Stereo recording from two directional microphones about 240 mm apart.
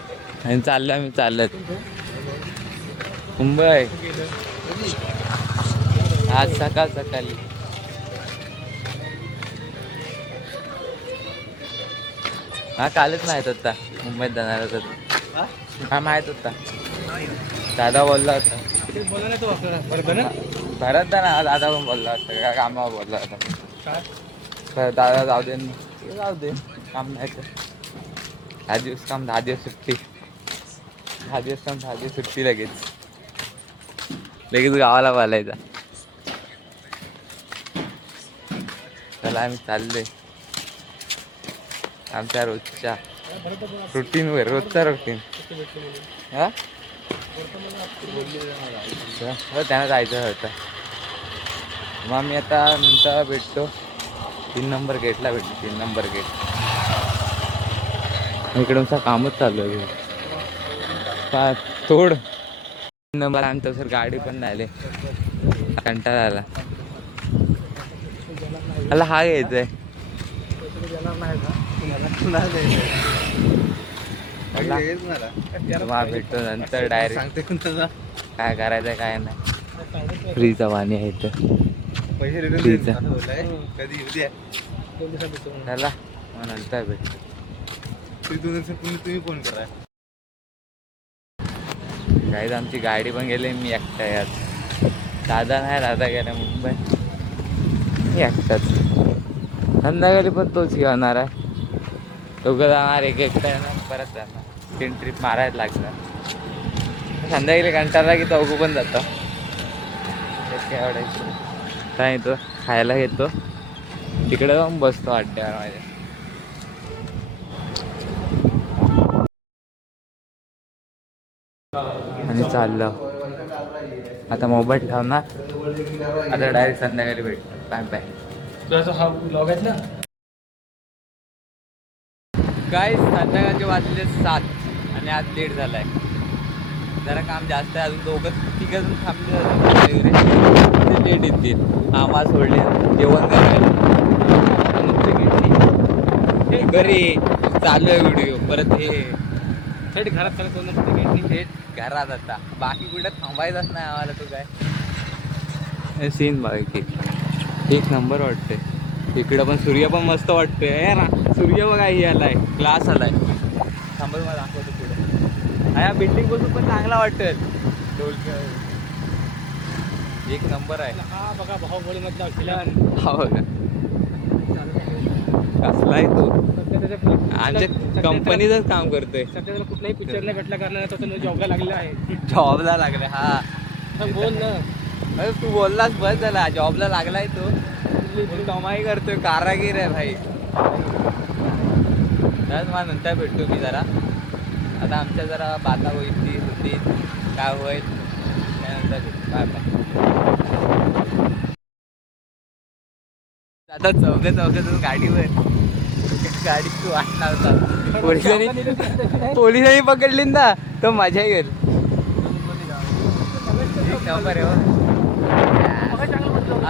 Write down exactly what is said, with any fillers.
आणि चाललो आम्ही चालत मुंबई आज सकाळ सकाळी. हा कालच माहीत होता मुंबईत जाणार होता. हा माहीत होता, दादा बोलला होता. भरत ना दादा पण बोलला होता, कामावर बोलला होता. दादा जाऊ दे जाऊ दे काम नाही तर दहा दिवस काम दहा दिवस सुट्टी, दहा दिवस काम दहा दिवस सुट्टी. लगेच लगेच गावाला बोलायचा. चला आम्ही चाललोय आमच्या रोजच्या रुटीनवर, रोजचा रुटीन. हा त्यांना जायचं होतं. मग आम्ही आता नंतर भेटतो तीन नंबर गेटला भेटतो. तीन नंबर गेट इकडूनचा कामच चालू आहे का थोड. तीन नंबर आमचं सर गाडी पण नाही आले, कंटाळा आला. मला हा घ्यायचा आहे, भेटतो नंतर डायरेक्ट काय करायचं काय नाही. फ्रीचा पाणी आहे इथं, फ्रीचा. चला मग नंतर भेटतो. तुम्ही फोन करा. काय आमची गाडी पण गेली, मी एकटा यात. दादा नाही, दादा गेला मुंबई, मी एकटाच. संध्याकाळी पण तोच येणार आहे. दोघं जाणार, एक एकटा येणार परत जाणार. तीन ट्रिप मारायला लागणार. संध्याकाळी कंटाळला की चौघं पण जातं. काय आवडायचं काय येतो खायला घेतो, तिकडे जाऊन बसतो अड्ड्यावर माझ्या. आणि चाललं आता मोबाईल ठेवणार. आता डायरेक्ट संध्याकाळी भेटतो. Bye bye. हा ब्लॉग आहे ना काय. संध्याकाळचे वाजले सात आणि आज लेट झाला आहे. जरा काम जास्त आहे अजून. दोघं तिघं थांबले वगैरे लेट येतील. आम्हाला सोडले जेवण करायला घरी चालू आहे व्हिडिओ. परत हे थेट घरात चालू कोण थेट घरात आता. बाकी कुठे थांबायचंच नाही आम्हाला. तू काय सीन बाकी एक नंबर वाटते. इकडं पण सूर्य पण मस्त वाटते ना. सूर्य बघा ही आलाय, ग्लास आलाय. थांबत मला दाखवतो पुढे. हा बिल्डिंग बसून पण चांगला वाटेल. एक नंबर आहे. हा बघा बाहुबली मधला विलन. हा बघा कसला आहे तो. आमच्या कंपनीचंच काम करतोय. सध्या त्याला कुठलाही पिक्चर नाही भेटला कारण तो जॉबला लागलेला आहे. जॉबला लागला. हा बोल ना. अरे तू बोललास बस झाला. जॉबला लागलाय तो. कमाई करतोय, कारागीर आहे भाई. त्याच मला नंतर भेटतो मी जरा. आता आमच्या जरा बाता होईल ती होती काय होईल त्यानंतर भेटतो. काय बाय. आता चौघे चौघे गाडीवर गाडी तू वाटणार होता. पोलिसांनी पोलिसांनी पकडली ना तर मजा येईल. एक नंबर आहे.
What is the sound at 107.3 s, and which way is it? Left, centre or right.
Speech, centre.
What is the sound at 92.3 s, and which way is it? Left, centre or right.
Speech, centre.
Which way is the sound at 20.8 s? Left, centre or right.
Centre.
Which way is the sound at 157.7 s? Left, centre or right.
Left.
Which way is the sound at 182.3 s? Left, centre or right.
Centre.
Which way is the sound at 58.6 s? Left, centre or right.
Centre.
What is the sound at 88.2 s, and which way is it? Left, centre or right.
A man's voice, centre.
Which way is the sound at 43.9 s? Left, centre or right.
Centre.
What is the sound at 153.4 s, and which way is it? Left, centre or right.
Speech, centre.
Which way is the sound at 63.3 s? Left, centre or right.
Left.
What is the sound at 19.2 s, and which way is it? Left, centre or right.
Speech, right.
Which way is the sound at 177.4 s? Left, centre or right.
Left.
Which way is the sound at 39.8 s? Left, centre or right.
Centre.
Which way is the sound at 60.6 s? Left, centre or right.
Right.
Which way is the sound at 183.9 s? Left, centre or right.
Right.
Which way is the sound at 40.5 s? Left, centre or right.
Right.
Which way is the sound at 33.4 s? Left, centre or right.
Right.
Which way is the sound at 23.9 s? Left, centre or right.
Right.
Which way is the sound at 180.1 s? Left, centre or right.
Right.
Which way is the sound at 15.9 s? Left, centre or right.
Centre.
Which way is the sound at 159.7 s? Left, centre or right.
Left.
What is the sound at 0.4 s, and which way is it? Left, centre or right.
A man's voice, left.